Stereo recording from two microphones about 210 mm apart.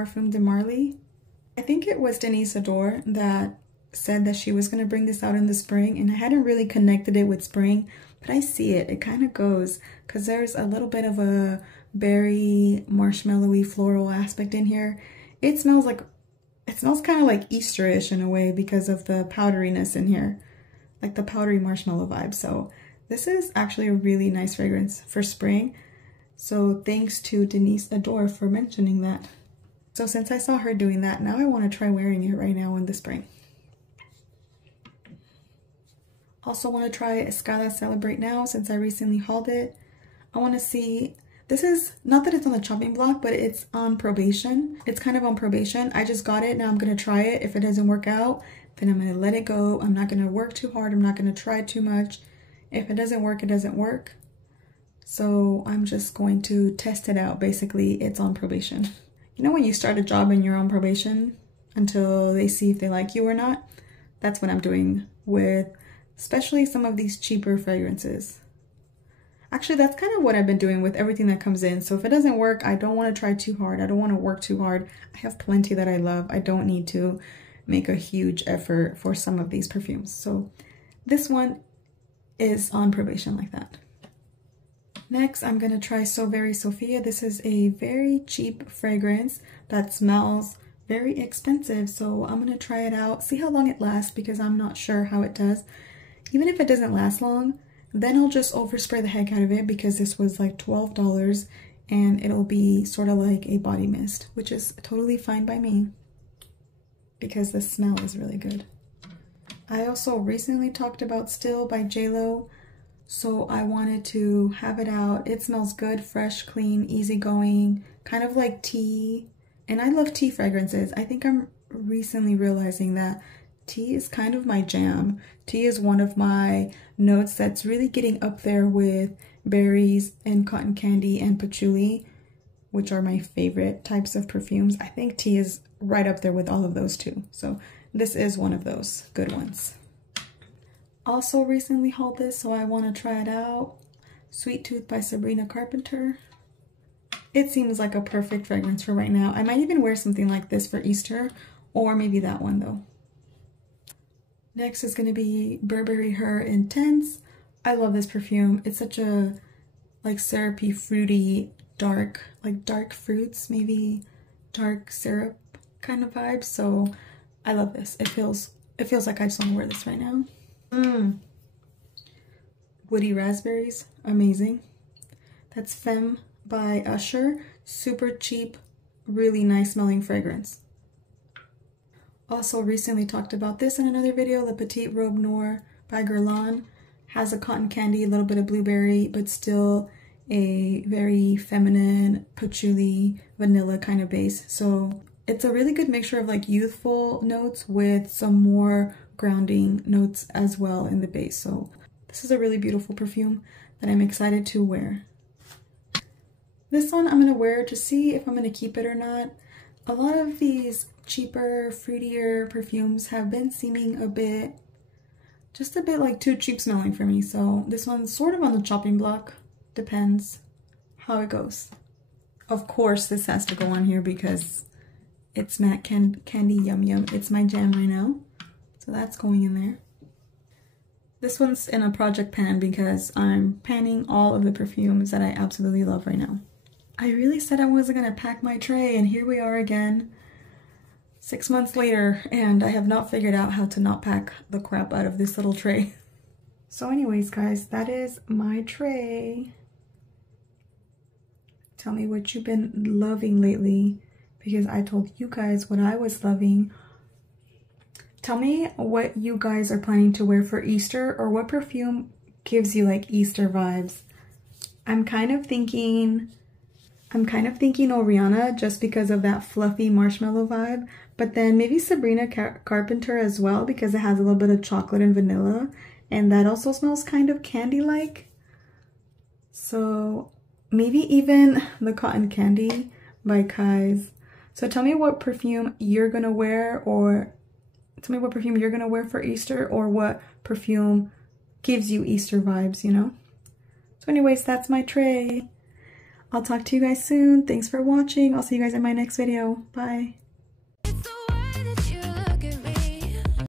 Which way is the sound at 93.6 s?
50° left (ahead or behind).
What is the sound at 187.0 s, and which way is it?
Speech, 50° left (ahead or behind).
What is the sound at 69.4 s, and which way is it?
A woman's voice, 55° left (ahead or behind).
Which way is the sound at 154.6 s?
45° left (ahead or behind).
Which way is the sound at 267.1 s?
5° left (ahead or behind).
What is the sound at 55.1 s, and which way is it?
Speech, 50° left (ahead or behind).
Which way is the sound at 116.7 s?
50° left (ahead or behind).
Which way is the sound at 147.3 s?
45° left (ahead or behind).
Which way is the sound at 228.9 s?
50° left (ahead or behind).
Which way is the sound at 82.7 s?
55° left (ahead or behind).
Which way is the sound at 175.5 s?
50° left (ahead or behind).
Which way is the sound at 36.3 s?
50° left (ahead or behind).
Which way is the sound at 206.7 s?
45° left (ahead or behind).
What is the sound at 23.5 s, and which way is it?
Speech, 55° left (ahead or behind).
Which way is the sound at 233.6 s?
55° left (ahead or behind).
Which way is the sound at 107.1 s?
45° left (ahead or behind).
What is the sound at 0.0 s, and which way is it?
Speech, 45° left (ahead or behind).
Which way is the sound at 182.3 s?
50° left (ahead or behind).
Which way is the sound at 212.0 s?
50° left (ahead or behind).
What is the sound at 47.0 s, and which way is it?
Speech, 50° left (ahead or behind).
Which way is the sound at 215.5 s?
50° left (ahead or behind).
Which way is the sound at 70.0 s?
50° left (ahead or behind).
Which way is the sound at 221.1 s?
50° left (ahead or behind).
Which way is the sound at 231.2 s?
55° left (ahead or behind).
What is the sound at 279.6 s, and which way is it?
Speech, 5° right (ahead or behind).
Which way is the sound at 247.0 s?
5° right (ahead or behind).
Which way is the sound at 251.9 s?
10° right (ahead or behind).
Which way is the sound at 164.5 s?
50° left (ahead or behind).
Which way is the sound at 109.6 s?
45° left (ahead or behind).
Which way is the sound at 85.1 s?
50° left (ahead or behind).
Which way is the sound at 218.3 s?
55° left (ahead or behind).